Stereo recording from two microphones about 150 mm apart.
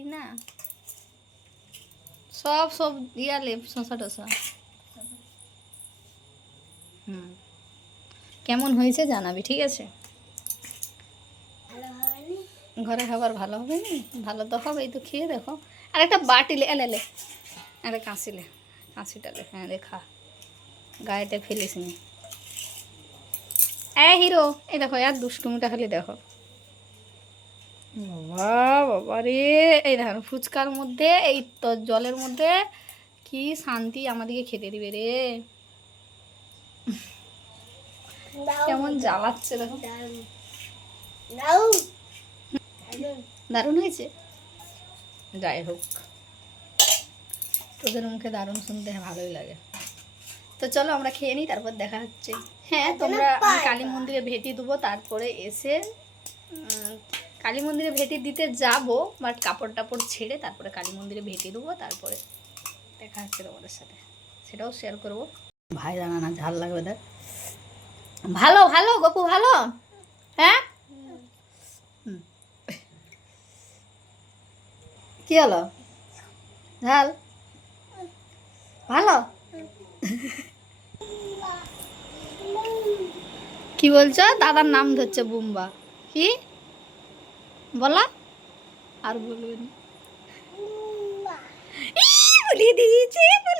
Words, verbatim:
না সব সব ইয়ালে শশা টসা হুম কেমন হয়েছে জানাবি ঠিক আছে ঘরে খাবার ভালো হবে না ভালো তো হবে এই তো খেয়ে দেখো আর একটা বাটি লে এলে লে আরে কাঁচি লে কাঁচিটা লে হ্যাঁ রে খা গায়েটা ফেলিস নি এ হিরো এই দেখো আর দুষ্টুমিটা খালি দেখো বাবা বাবা রে এই দেখো ফুচকার মধ্যে এই তো জলের মধ্যে কি শান্তি আমাদেরকে খেতে দিবে রে কেমন জ্বালাচ্ছে দেখো দারুণ হয়েছে যাই হোক তোদের মুখে দারুণ শুনতে ভালোই লাগে তো চলো আমরা খেয়ে নিই তারপর দেখা হচ্ছে হ্যাঁ তোমরা কালী মন্দিরে ভেটি দেবো তারপরে এসে কালী মন্দিরে ভেটি দিতে যাব বাট কাপড় টাপড় ছেড়ে তারপরে কালী মন্দিরে ভেটি দেবো তারপরে দেখা হচ্ছে তোমাদের সাথে সেটাও শেয়ার করবো ভাই জানা না ঝাল লাগবে দেখ ভালো ভালো গপু ভালো হ্যাঁ কি হলো ঝাল ভালো কি বলছো দাদার নাম ধরছে বুম্বা কি বলা আর বলবেন বলে দিয়েছে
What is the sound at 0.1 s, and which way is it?
Keys jangling, 15° left (ahead or behind).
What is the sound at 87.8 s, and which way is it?
A child's voice, 10° left (ahead or behind).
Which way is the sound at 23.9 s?
15° left (ahead or behind).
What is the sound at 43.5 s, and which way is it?
Speech, centre (ahead or behind).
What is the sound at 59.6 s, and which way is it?
Speech, centre (ahead or behind).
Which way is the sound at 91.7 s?
5° left (ahead or behind).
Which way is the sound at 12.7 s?
Centre (ahead or behind).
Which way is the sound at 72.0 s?
5° right (ahead or behind).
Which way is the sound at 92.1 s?
15° left (ahead or behind).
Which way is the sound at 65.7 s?
5° right (ahead or behind).